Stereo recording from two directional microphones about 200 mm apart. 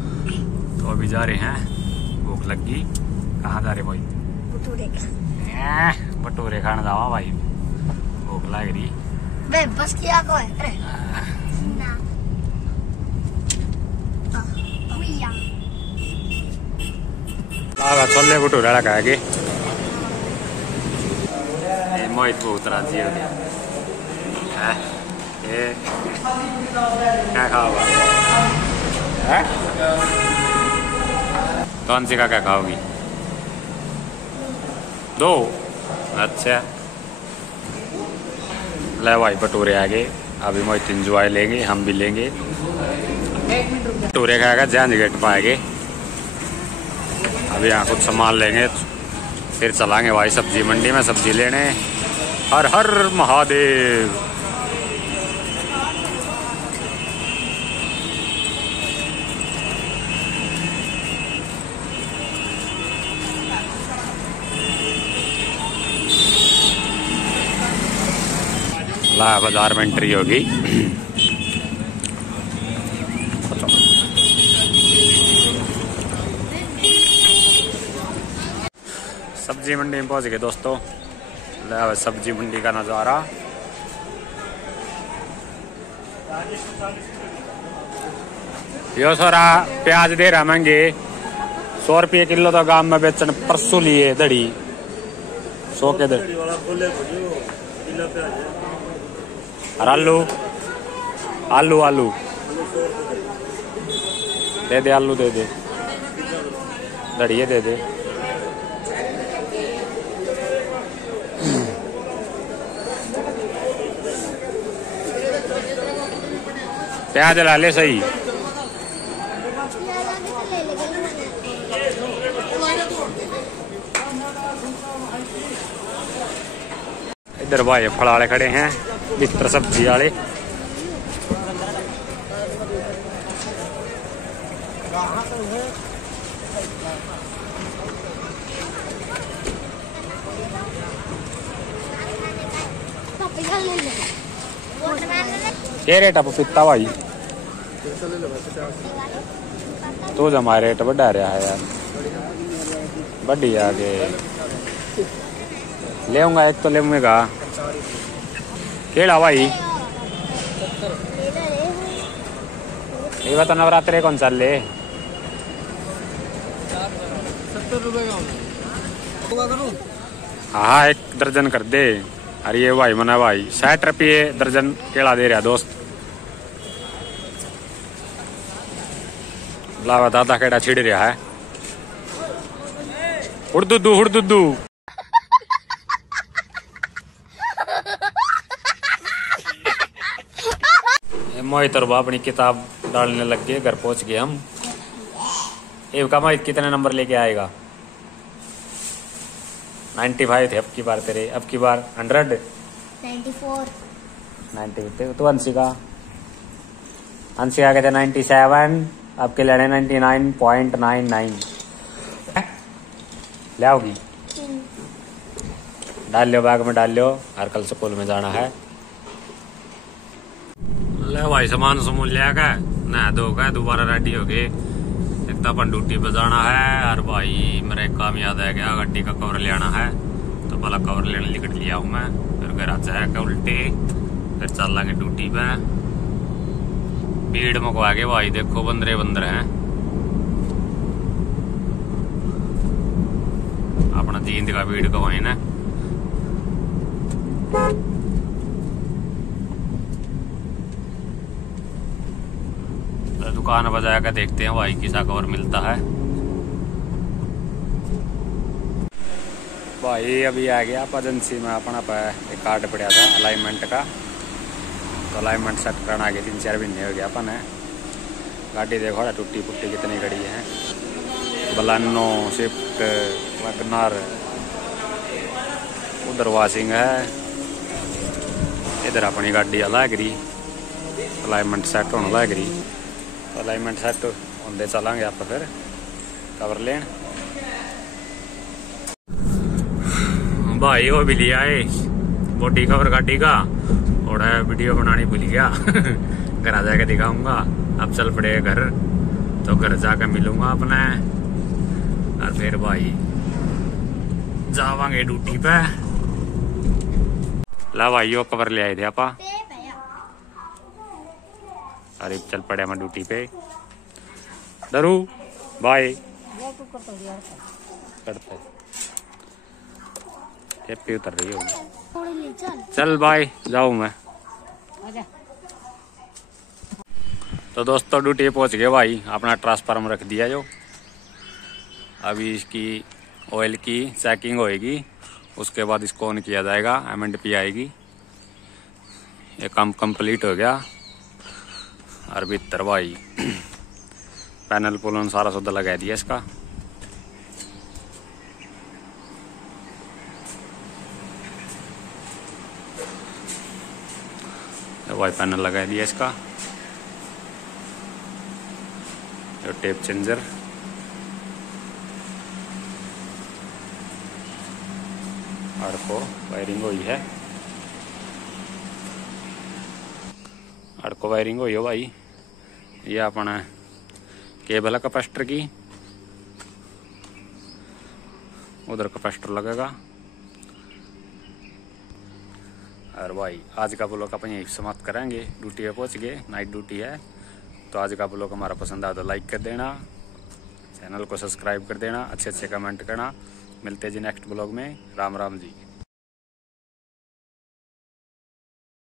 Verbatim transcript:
तो अभी जा रहे हैं, भूख लग गई। कहाँ जा रहे भाई? भटूरे भटूरे खाने जावा भाई, भूख लग रही। वे बस किया को है ना आगा छोले भटूरा लगा के ए मोहित को उतरा दिया है। ये क्या खाओगा? है कौन सी का क्या खाओगी? दो। अच्छा ले भाई भटूरे आ गए, अभी मोहित इंजॉय लेंगे, हम भी लेंगे। भटूरे खाएगा जैन गेट पाएंगे। अभी यहाँ कुछ सामान लेंगे, फिर चलाएंगे भाई सब्जी मंडी में सब्जी लेने। हर हर महादेव। ला बाजार में एंट्री होगी। सब्जी मंडी में पहुंच गए दोस्तों। ले सब्जी मंडी का नज़ारा। यो सोरा प्याज दे रहा महंगे, सौ रुपये किलो तो गांव में बेचन परसों लिए दड़ी सौ के दड़ी। और आलू आलू आलू दे दे, आलू दे दे, दड़िए दे दे। प्याज ला ले सही। इधर भाई फल वाले खड़े हैं, बिस्तर सब्जी वाले। क्या रेट है पपीता भाई? तो जमा रेट बढ़ा रहा है यार, बढ़ी आगे ले आऊंगा एक तो ले आऊंगा। केड़ा भाई ये बता नवरात्रे कौन सा ले? सत्तर रुपए का। हाँ एक दर्जन कर दे। अरे ये भाई मना भाई साठ रुपये दर्जन केला दे रहा दोस्त। लावा दादा केड़ा छिड़ रहा है। हुड़दुद्दू हुड़दुद्दू। मोहित और अपनी किताब डालने लग गए, घर पहुंच गए हम। ये का मोहित कितने नंबर लेके आएगा? पचानवे थे अब की बार तेरे, अब की बार हंड्रेड। चौरानवे। नब्बे तो अंशी का अंश क्या कहते हैं नाइन्टी सेवन, आपके लड़े ninety nine point nine nine ले आओगी। डाल लो बैग में, डाल लो, हर कल स्कूल में जाना है। ले भाई सामान समूह लिया का नहा धो का दोबारा रेडी हो गए, एक तो अपन ड्यूटी पे जाना है। और भाई मेरा एक काम याद आ गया, गड्डी का कवर लेना है, तो पहला कवर लेने निकल लिया हूँ मैं। फिर घर जाएगा उल्टे, फिर चल लेंगे ड्यूटी पे। भीड़ मकवा के भाई देखो बंदरे बंदर हैं। अपना जींद का भीड़ को भाई ना दुकान बजा कर देखते हैं भाई किसा कवर मिलता है। भाई अभी आ गया एजेंसी में, अपना एक कार्ड पड़ा था अलाइनमेंट का, तो अलाइनमेंट सेट करना के तीन चार महीने हो गया अपन है। गाड़ी देखो टूटी फुट्टी कितनी गाड़ी है, बलानो, स्विफ्ट, वैगनर, उधर वाशिंग है, इधर अपनी गाड़ी लग रही अलाइनमेंट सेट होने लग रही। अलाइनमेंट सेट होंगे चलेंगे आप फिर कवर लेन। भाई वो भी लिया है बॉडी कवर गाड़ी का, और वीडियो बनानी भूल गया घर आ जाके दिखाऊंगा। अब चल पड़े घर, तो घर जाकर मिलूंगा अपने, और फिर भाई जावांगे ड्यूटी पे। ला भाई वो कवर ले आए थे आपा, अरे चल पड़े मैं ड्यूटी पे। डरू बाय करते पे उतर रही होगी, चल बाय जाऊँ मैं। तो दोस्तों ड्यूटी पहुंच गए भाई, अपना ट्रांसफार्मर रख दिया जो। अभी इसकी ऑयल की चेकिंग होएगी, उसके बाद इसको ऑन किया जाएगा, एम एंड पी आएगी। ये काम कंप्लीट हो गया। और भीतर भाई पैनल पुलन सारा सौदा लगा दिया इसका। भाई पैनल लगा दिया इसका, टेप चेंजर, और को वायरिंग हुई है, और को वायरिंग हुई है भाई। ये अपना केबल है कैपेसिटर की, उधर कैपेसिटर लगेगा। और भाई आज का ब्लॉग अपन यही समाप्त करेंगे, ड्यूटी पे पहुंच गए, नाइट ड्यूटी है। तो आज का ब्लॉग हमारा पसंद आया तो लाइक कर देना, चैनल को सब्सक्राइब कर देना, अच्छे अच्छे कमेंट करना। मिलते हैं जी नेक्स्ट ब्लॉग में। राम राम जी।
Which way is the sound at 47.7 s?
Centre (ahead or behind).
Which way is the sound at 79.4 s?
Centre (ahead or behind).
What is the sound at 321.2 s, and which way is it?
Speech, 25° right (ahead or behind).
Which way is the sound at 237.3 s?
5° right (ahead or behind).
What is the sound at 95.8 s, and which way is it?
Speech, 15° right (ahead or behind).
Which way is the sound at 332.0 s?
Centre (ahead or behind).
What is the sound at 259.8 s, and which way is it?
Speech, centre (ahead or behind).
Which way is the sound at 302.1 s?
5° left (ahead or behind).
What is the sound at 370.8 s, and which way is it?
Speech, centre (ahead or behind).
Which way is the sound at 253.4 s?
Centre (ahead or behind).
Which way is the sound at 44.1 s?
Centre (ahead or behind).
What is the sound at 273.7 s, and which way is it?
Speech, 5° right (ahead or behind).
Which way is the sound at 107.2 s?
10° right (ahead or behind).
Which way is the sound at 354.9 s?
5° right (ahead or behind).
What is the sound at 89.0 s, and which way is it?
Speech, 10° right (ahead or behind).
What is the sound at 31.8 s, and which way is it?
Speech, centre (ahead or behind).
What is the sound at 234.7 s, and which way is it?
Speech, centre (ahead or behind).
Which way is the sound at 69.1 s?
5° left (ahead or behind).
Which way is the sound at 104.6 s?
10° right (ahead or behind).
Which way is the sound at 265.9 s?
Centre (ahead or behind).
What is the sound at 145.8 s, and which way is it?
Speech, 15° right (ahead or behind).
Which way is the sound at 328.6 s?
Centre (ahead or behind).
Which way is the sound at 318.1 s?
20° right (ahead or behind).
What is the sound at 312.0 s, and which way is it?
Speech, 10° right (ahead or behind).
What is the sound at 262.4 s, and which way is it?
Speech, centre (ahead or behind).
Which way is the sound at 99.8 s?
5° right (ahead or behind).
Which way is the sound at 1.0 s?
Centre (ahead or behind).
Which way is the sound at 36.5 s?
10° left (ahead or behind).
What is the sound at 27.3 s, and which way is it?
Speech, 10° left (ahead or behind).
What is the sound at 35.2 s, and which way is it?
Speech, 5° left (ahead or behind).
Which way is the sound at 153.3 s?
10° right (ahead or behind).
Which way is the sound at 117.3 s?
5° right (ahead or behind).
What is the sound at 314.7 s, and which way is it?
Speech, 10° right (ahead or behind).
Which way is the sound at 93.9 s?
15° right (ahead or behind).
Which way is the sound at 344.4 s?
5° right (ahead or behind).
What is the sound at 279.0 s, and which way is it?
Speech, 10° right (ahead or behind).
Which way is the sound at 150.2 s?
10° right (ahead or behind).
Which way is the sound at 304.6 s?
Centre (ahead or behind).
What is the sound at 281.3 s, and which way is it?
Speech, centre (ahead or behind).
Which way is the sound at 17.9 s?
Centre (ahead or behind).